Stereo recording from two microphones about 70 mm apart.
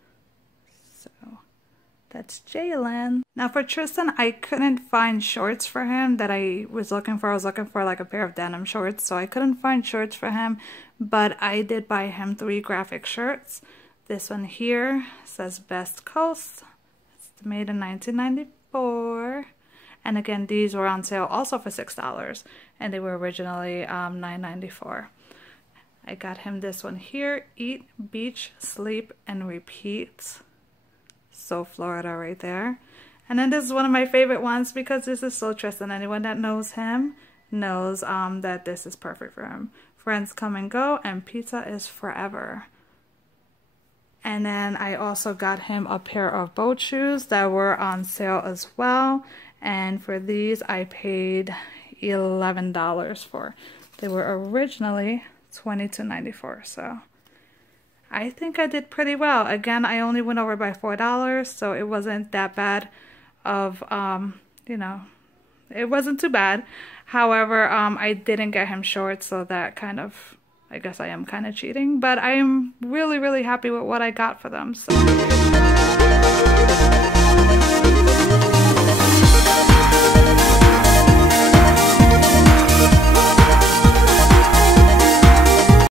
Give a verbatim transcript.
So that's Jalen. Now for Tristan, I couldn't find shorts for him that I was looking for. I was looking for like a pair of denim shorts, so I couldn't find shorts for him, but I did buy him three graphic shirts. This one here says Best Coast. It's made in nineteen ninety-four. And again, these were on sale also for six dollars, and they were originally um, nine ninety-four. I got him this one here, Eat, Beach, Sleep, and Repeat. So Florida right there. And then this is one of my favorite ones because this is so Tristan. Anyone that knows him knows um, that this is perfect for him. Friends come and go, and pizza is forever. And then I also got him a pair of boat shoes that were on sale as well. And for these, I paid eleven dollars for. They were originally twenty-two ninety-four, so I think I did pretty well. Again, I only went over by four dollars, so it wasn't that bad of, um, you know, it wasn't too bad. However, um, I didn't get him shorts, so that kind of, I guess I am kind of cheating, but I am really, really happy with what I got for them. So.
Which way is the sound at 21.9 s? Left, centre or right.
Centre.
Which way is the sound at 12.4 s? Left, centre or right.
Left.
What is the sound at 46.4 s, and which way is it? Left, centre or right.
Speech, left.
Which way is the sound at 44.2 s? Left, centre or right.
Left.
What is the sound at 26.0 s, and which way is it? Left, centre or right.
Speech, centre.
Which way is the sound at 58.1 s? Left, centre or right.
Left.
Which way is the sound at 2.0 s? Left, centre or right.
Left.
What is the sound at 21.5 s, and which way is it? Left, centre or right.
Speech, left.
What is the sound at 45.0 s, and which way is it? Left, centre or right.
Speech, left.